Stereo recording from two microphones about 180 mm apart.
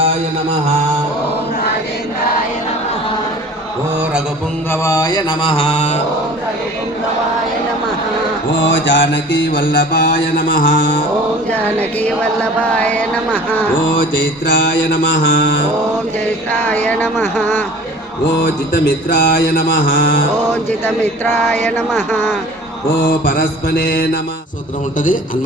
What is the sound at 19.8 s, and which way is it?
A man's voice, 55° left (ahead or behind).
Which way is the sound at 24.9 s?
45° left (ahead or behind).